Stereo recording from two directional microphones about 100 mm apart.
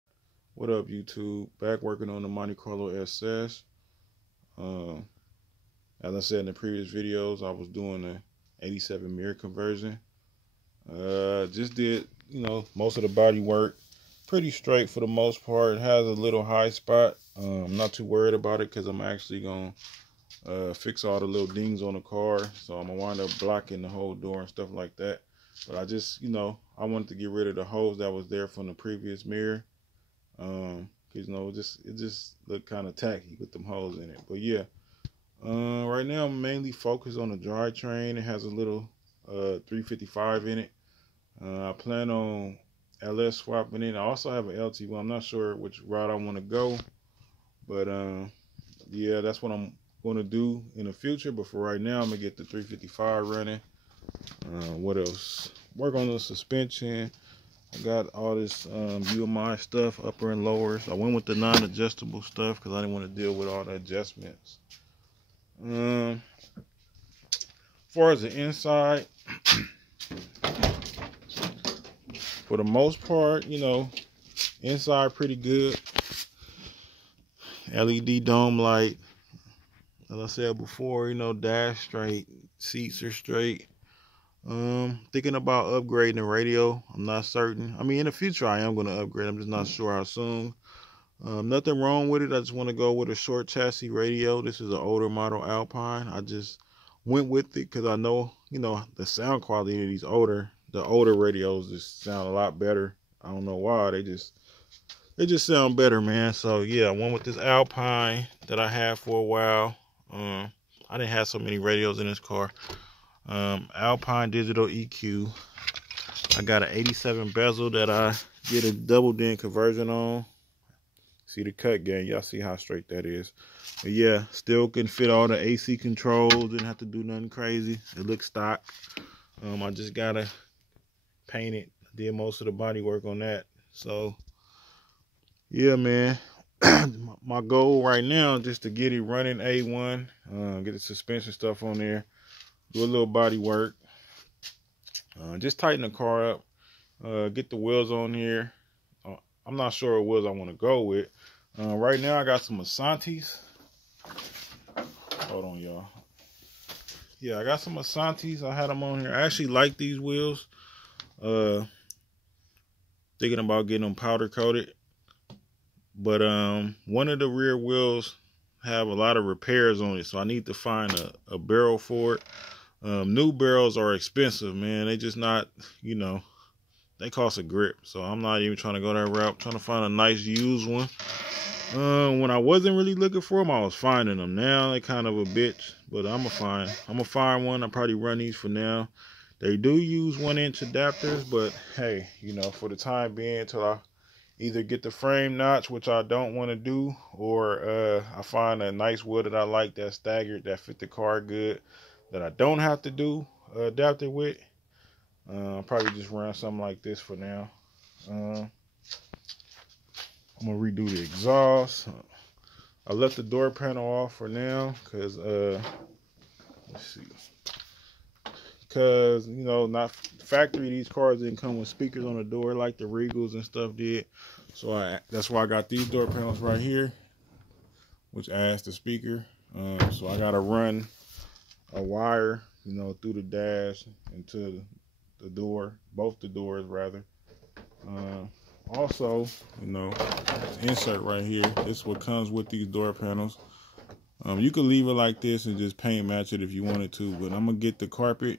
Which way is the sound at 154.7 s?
90° left.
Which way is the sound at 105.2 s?
50° right (ahead or behind).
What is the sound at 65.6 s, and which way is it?
Speech, 30° right (ahead or behind).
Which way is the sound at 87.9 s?
15° right (ahead or behind).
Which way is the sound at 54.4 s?
40° right (ahead or behind).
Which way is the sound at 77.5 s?
60° right (ahead or behind).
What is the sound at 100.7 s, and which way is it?
Speech, 60° right (ahead or behind).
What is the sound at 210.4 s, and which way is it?
Speech, 15° right (ahead or behind).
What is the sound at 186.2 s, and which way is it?
Speech, 5° right (ahead or behind).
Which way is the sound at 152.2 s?
10° right (ahead or behind).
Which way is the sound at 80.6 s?
10° left (ahead or behind).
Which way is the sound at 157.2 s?
Centre (ahead or behind).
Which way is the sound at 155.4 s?
70° left (ahead or behind).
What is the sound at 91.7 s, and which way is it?
Speech, 30° right (ahead or behind).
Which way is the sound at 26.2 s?
50° right (ahead or behind).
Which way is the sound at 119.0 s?
30° right (ahead or behind).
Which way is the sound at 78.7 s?
35° right (ahead or behind).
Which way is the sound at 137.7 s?
45° right (ahead or behind).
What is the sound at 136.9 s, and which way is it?
Speech, 35° right (ahead or behind).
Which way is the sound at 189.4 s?
10° right (ahead or behind).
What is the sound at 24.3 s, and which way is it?
Speech, 35° right (ahead or behind).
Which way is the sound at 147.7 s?
15° right (ahead or behind).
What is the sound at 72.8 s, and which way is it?
Speech, 45° right (ahead or behind).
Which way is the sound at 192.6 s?
10° right (ahead or behind).